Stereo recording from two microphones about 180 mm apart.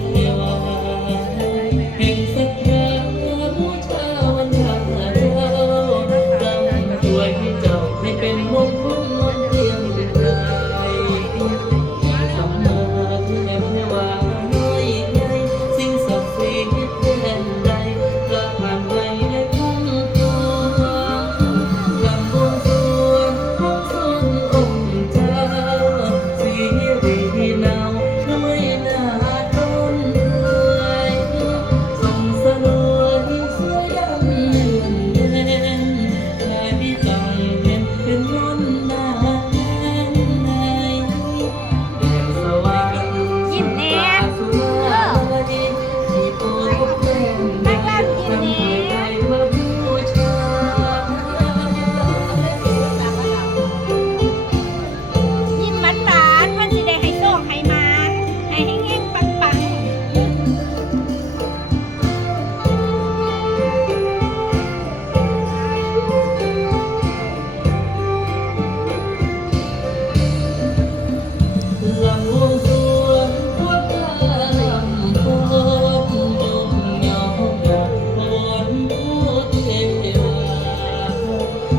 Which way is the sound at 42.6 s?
Centre (ahead or behind).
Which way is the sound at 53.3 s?
15° left (ahead or behind).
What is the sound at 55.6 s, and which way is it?
Music, 25° right (ahead or behind).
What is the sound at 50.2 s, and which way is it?
Music, 5° right (ahead or behind).